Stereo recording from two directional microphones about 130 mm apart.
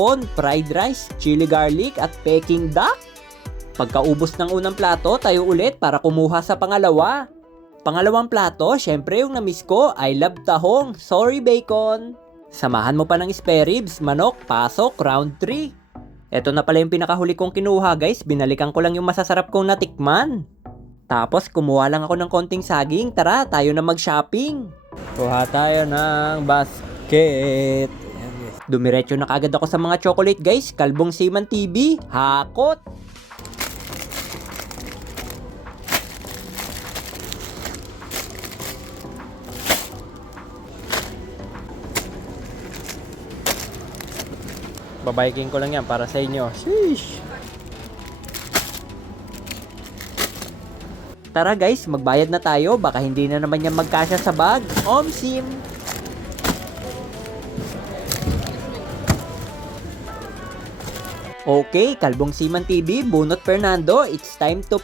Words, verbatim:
fried rice, chili garlic at Peking duck. Pagkaubos ng unang plato, tayo ulit para kumuha sa pangalawa. Pangalawang plato, syempre yung na-miss ko, I love tahong, sorry bacon. Samahan mo pa ng spare ribs, manok, pasok, round three. Ito na pala yung pinakahuli kong kinuha guys, binalikan ko lang yung masasarap kong natikman. Tapos kumuha lang ako ng konting saging, tara tayo na mag-shopping. Kuha tayo ng basket. Dumiretso na kagad ako sa mga chocolate guys, Kalbong Seaman T V, hakot. Babiking ko lang yan para sa inyo. Sheesh. Tara guys, magbayad na tayo. Baka hindi na naman yan magkasya sa bag. Omsim. Okay, Kalbong Seaman T V, Bunot Fernando, it's time to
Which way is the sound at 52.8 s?
30° right (ahead or behind).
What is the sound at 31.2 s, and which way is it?
Speech, 25° right (ahead or behind).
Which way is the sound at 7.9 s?
25° right (ahead or behind).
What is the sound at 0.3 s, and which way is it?
Speech, 25° right (ahead or behind).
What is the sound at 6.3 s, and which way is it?
Speech, 30° right (ahead or behind).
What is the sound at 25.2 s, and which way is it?
Speech, 25° left (ahead or behind).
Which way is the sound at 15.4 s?
20° right (ahead or behind).